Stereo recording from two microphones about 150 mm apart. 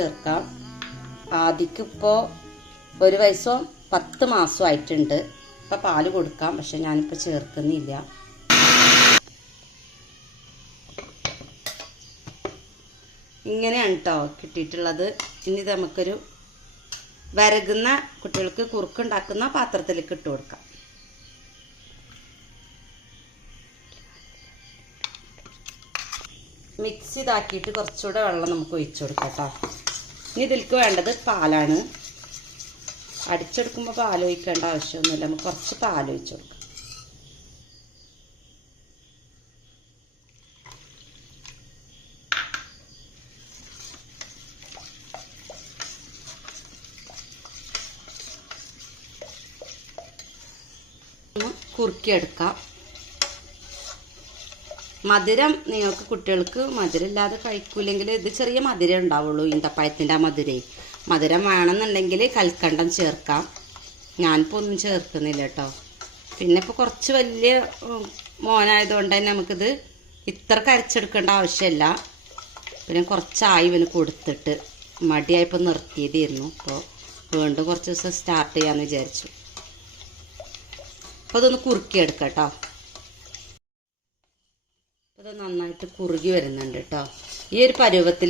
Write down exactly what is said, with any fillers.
ചേർക്കാം. ആദിക്കിപ്പോൾ ഒരു വയസ്സോ പത്ത് മാസമോ ആയിട്ടുണ്ട്. ഇപ്പം പാല് കൊടുക്കാം, പക്ഷെ ഞാനിപ്പോൾ ചേർക്കുന്നില്ല. ഇങ്ങനെയാണ് കേട്ടോ കിട്ടിയിട്ടുള്ളത്. ഇനി നമുക്കൊരു വരകുന്ന കുട്ടികൾക്ക് കുറുക്കുണ്ടാക്കുന്ന പാത്രത്തിലേക്ക് ഇട്ട് കൊടുക്കാം. മിക്സ് ഇതാക്കിയിട്ട് കുറച്ചുകൂടെ വെള്ളം നമുക്ക് ഒഴിച്ചു കൊടുക്കാം കേട്ടോ. ഇനി ഇതിലേക്ക് വേണ്ടത് പാലാണ്. അടിച്ചെടുക്കുമ്പോൾ പാൽ ഒഴിക്കേണ്ട ആവശ്യമൊന്നുമില്ല, നമുക്ക് കുറച്ച് പാൽ ഒഴിച്ചു കൊടുക്കാം. കുറുക്കിയെടുക്കാം. മധുരം നിങ്ങൾക്ക് കുട്ടികൾക്ക് മധുരം ഇല്ലാതെ കഴിക്കൂലെങ്കിൽ ഇത് ചെറിയ മധുരം ഉണ്ടാവുള്ളൂ. ഈന്തപ്പഴത്തിൻ്റെ ആ മധുരേ മധുരം വേണമെന്നുണ്ടെങ്കിൽ കൽക്കണ്ടം ചേർക്കാം. ഞാനിപ്പോൾ ഒന്നും ചേർക്കുന്നില്ല കേട്ടോ. പിന്നെ ഇപ്പോൾ കുറച്ച് വലിയ മോനായതുകൊണ്ട് തന്നെ നമുക്കിത് ഇത്ര കരച്ചെടുക്കേണ്ട ആവശ്യമില്ല. പിന്നെ കുറച്ചായി ഇവന് കൊടുത്തിട്ട് മടിയായപ്പോൾ നിർത്തിയതായിരുന്നു. അപ്പോൾ വീണ്ടും കുറച്ച് ദിവസം സ്റ്റാർട്ട് ചെയ്യാമെന്ന് വിചാരിച്ചു. അപ്പോൾ അതൊന്ന് കുറുക്കിയെടുക്കാം കേട്ടോ. ഇത് നന്നായിട്ട് കുറുകി വരുന്നുണ്ട് കേട്ടോ. ഈ ഒരു പരുവത്തിൽ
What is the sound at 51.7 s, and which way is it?
A woman's voice, 70° right (ahead or behind).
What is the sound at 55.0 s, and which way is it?
A woman's voice, 60° right (ahead or behind).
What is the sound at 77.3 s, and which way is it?
A woman's voice, 70° right (ahead or behind).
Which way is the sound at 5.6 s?
50° left (ahead or behind).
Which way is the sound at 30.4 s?
45° right (ahead or behind).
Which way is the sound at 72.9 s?
65° right (ahead or behind).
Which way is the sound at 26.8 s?
25° right (ahead or behind).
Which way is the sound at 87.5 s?
60° right (ahead or behind).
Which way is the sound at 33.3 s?
40° right (ahead or behind).